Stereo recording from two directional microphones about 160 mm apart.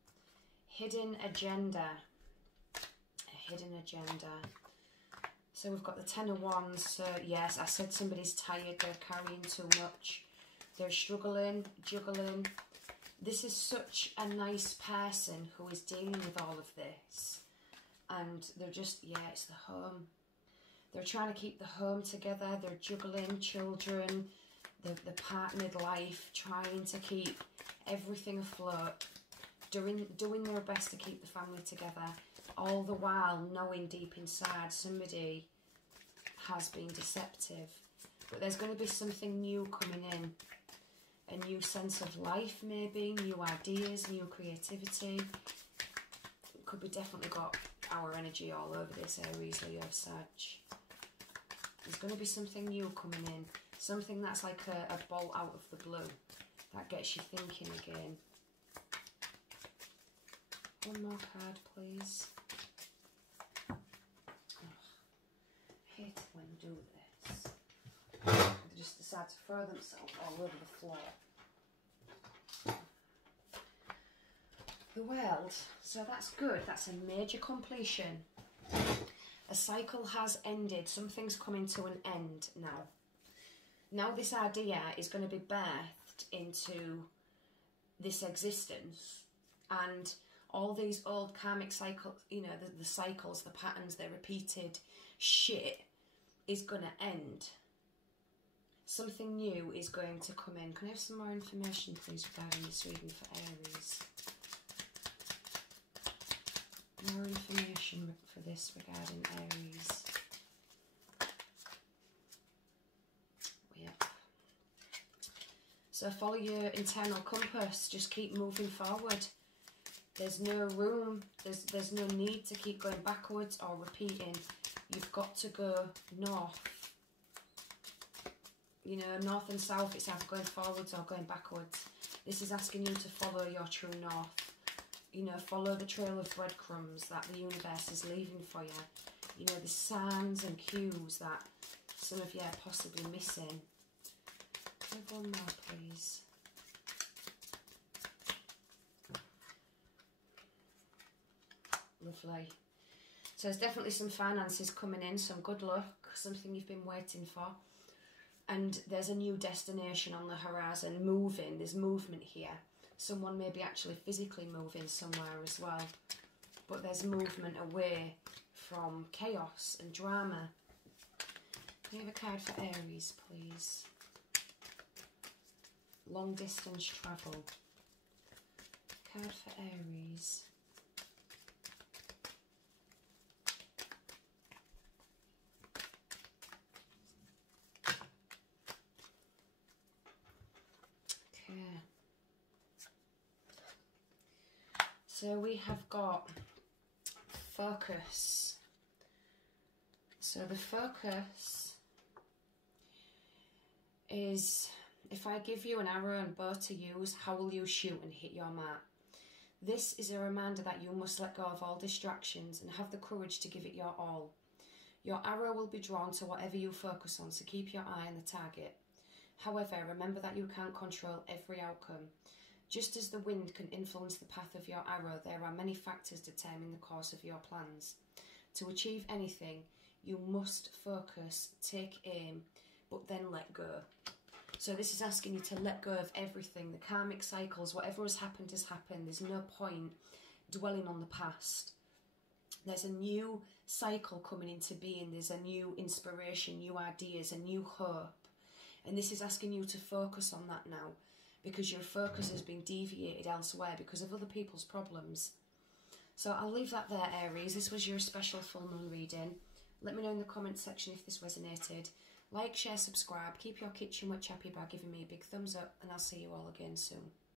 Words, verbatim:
Hidden agenda. A hidden agenda. So we've got the Ten of Wands. So yes, I said somebody's tired. They're carrying too much. They're struggling, juggling. This is such a nice person who is dealing with all of this. And they're just, yeah, it's the home. They're trying to keep the home together. They're juggling children, the, the partnered life, trying to keep everything afloat. Doing, doing their best to keep the family together. All the while knowing deep inside somebody has been deceptive. But there's going to be something new coming in. A new sense of life maybe, new ideas, new creativity. Could be definitely got our energy all over this, Aries, Leo, Sag. There's going to be something new coming in. Something that's like a, a bolt out of the blue. That gets you thinking again. One more card, please. Oh, I hate it when they do this. They just decide to throw themselves all over the floor. The World. So that's good. That's a major completion. A cycle has ended. Something's coming to an end now. Now this idea is going to be birthed into this existence. And all these old karmic cycles, you know, the, the cycles, the patterns, the repeated shit is going to end. Something new is going to come in. Can I have some more information, please, regarding this reading for Aries? More information for this regarding Aries. Yep. So follow your internal compass. Just keep moving forward. There's no room, there's, there's no need to keep going backwards or repeating. You've got to go north. You know, north and south, it's either going forwards or going backwards. This is asking you to follow your true north. You know, follow the trail of breadcrumbs that the universe is leaving for you. You know, the signs and cues that some of you are possibly missing. Can I have one more, please? Lovely. So there's definitely some finances coming in, some good luck, something you've been waiting for. And there's a new destination on the horizon, moving, there's movement here. Someone may be actually physically moving somewhere as well. But there's movement away from chaos and drama. Can you have a card for Aries, please? Long distance travel. Card for Aries. Okay. So we have got focus. So the focus is, if I give you an arrow and bow to use, how will you shoot and hit your mark? This is a reminder that you must let go of all distractions and have the courage to give it your all. Your arrow will be drawn to whatever you focus on, so keep your eye on the target. However, remember that you can't control every outcome. Just as the wind can influence the path of your arrow, there are many factors determining the course of your plans. To achieve anything, you must focus, take aim, but then let go. So this is asking you to let go of everything, the karmic cycles, whatever has happened has happened. There's no point dwelling on the past. There's a new cycle coming into being. There's a new inspiration, new ideas, a new hope. And this is asking you to focus on that now, because your focus has been deviated elsewhere because of other people's problems. So I'll leave that there, Aries. This was your special full moon reading. Let me know in the comments section if this resonated. Like, share, subscribe. Keep your kitchen wet chappy by giving me a big thumbs up, and I'll see you all again soon.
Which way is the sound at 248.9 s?
35° left (ahead or behind).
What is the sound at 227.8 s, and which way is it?
Speech, 40° left (ahead or behind).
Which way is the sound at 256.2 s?
35° left (ahead or behind).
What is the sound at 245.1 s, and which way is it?
Speech, 35° left (ahead or behind).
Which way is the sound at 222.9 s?
40° left (ahead or behind).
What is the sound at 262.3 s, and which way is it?
Speech, 40° left (ahead or behind).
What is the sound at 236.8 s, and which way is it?
Speech, 35° left (ahead or behind).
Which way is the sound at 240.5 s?
35° left (ahead or behind).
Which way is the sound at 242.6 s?
35° left (ahead or behind).